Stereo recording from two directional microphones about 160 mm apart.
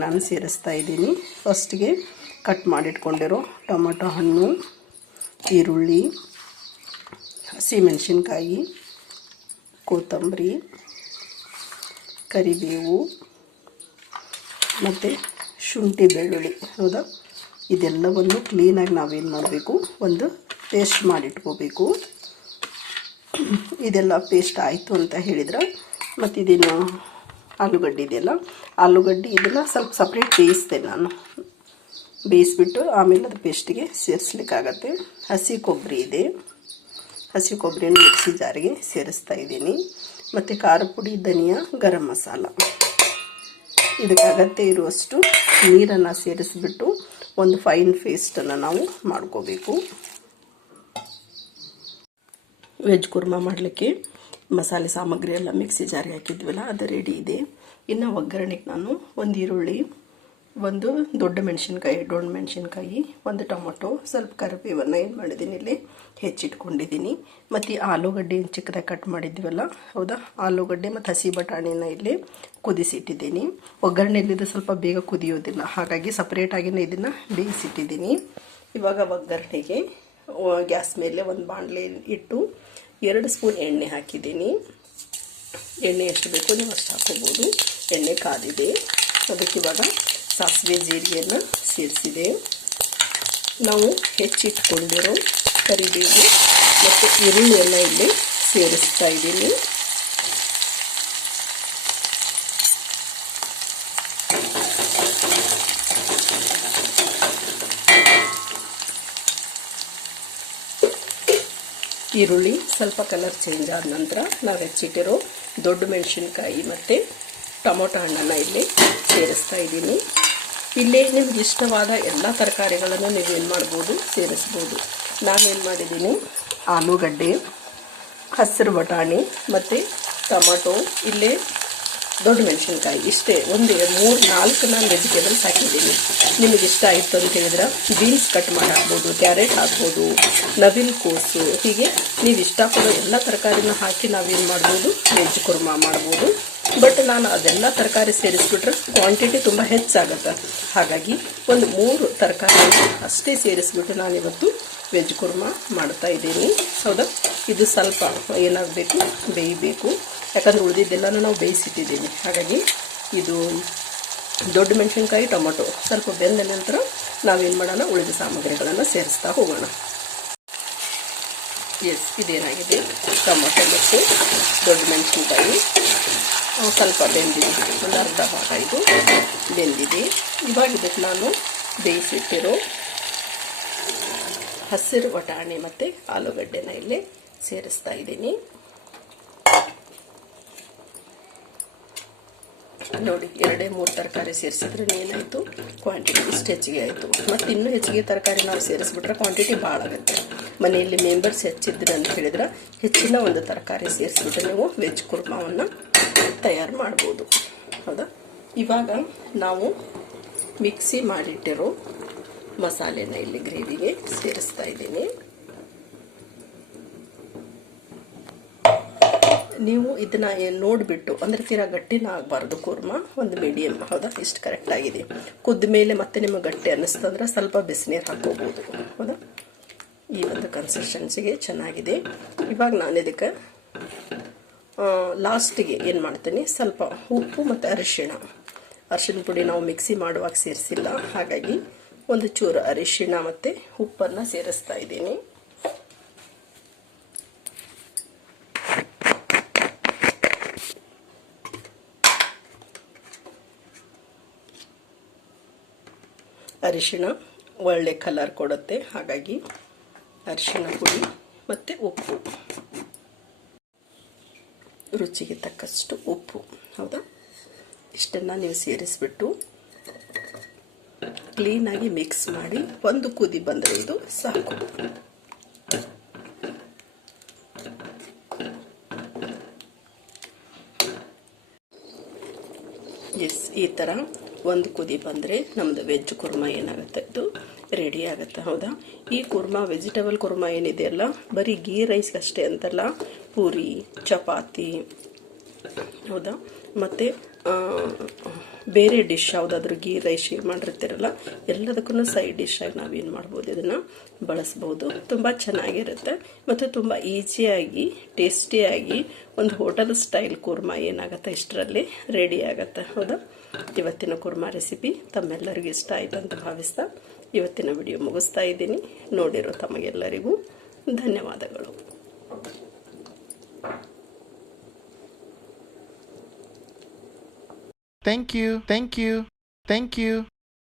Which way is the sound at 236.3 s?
15° left (ahead or behind).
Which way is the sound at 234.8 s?
15° left (ahead or behind).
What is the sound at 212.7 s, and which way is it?
Speech, 30° left (ahead or behind).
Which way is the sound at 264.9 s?
20° left (ahead or behind).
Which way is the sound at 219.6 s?
25° left (ahead or behind).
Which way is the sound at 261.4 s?
5° left (ahead or behind).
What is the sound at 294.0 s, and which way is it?
Speech, 15° left (ahead or behind).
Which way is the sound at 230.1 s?
20° left (ahead or behind).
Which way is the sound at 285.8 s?
15° left (ahead or behind).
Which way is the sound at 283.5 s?
20° left (ahead or behind).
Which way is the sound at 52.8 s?
10° left (ahead or behind).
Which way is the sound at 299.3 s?
15° left (ahead or behind).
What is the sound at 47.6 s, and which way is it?
Speech, 10° left (ahead or behind).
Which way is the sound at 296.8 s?
15° left (ahead or behind).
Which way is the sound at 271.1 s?
20° left (ahead or behind).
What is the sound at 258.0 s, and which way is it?
Speech, 10° left (ahead or behind).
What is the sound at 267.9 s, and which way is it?
Speech, 20° left (ahead or behind).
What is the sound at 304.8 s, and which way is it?
Speech, 15° left (ahead or behind).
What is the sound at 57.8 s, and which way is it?
Speech, 5° left (ahead or behind).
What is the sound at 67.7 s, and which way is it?
Speech, 5° left (ahead or behind).